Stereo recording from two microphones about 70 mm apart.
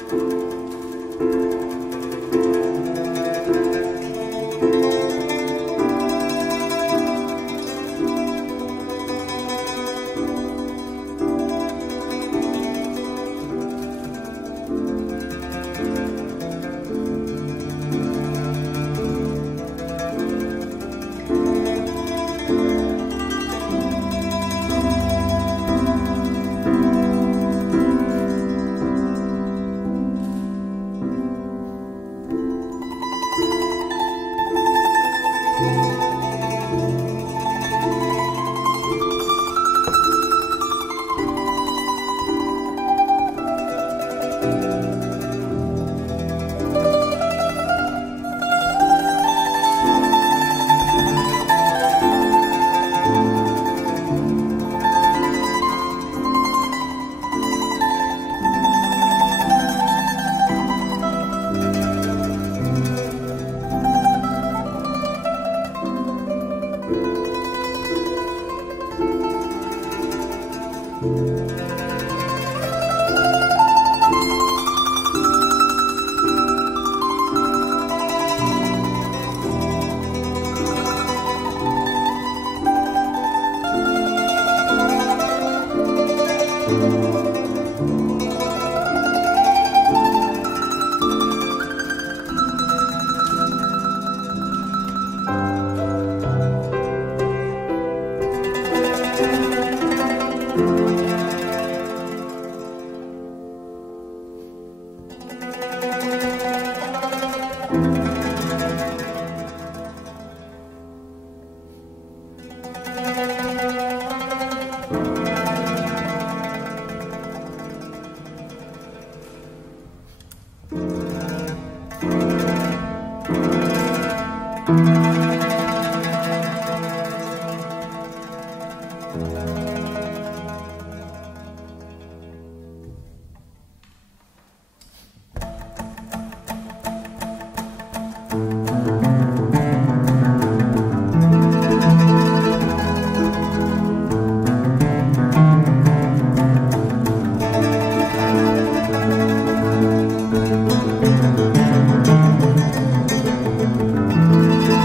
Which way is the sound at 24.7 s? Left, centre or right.
Left.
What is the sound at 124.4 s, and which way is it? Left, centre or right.
Music, right.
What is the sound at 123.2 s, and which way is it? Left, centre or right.
Music, right.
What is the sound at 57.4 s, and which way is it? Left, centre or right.
Mandolin, right.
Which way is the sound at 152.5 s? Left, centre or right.
Left.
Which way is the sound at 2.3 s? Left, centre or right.
Left.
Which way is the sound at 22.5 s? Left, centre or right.
Left.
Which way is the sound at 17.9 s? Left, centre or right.
Left.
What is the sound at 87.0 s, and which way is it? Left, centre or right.
Music, left.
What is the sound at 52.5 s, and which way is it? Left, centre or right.
Music, left.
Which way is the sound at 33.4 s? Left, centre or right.
Right.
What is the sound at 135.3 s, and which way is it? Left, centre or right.
Music, right.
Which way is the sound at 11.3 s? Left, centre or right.
Left.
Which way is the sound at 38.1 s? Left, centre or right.
Right.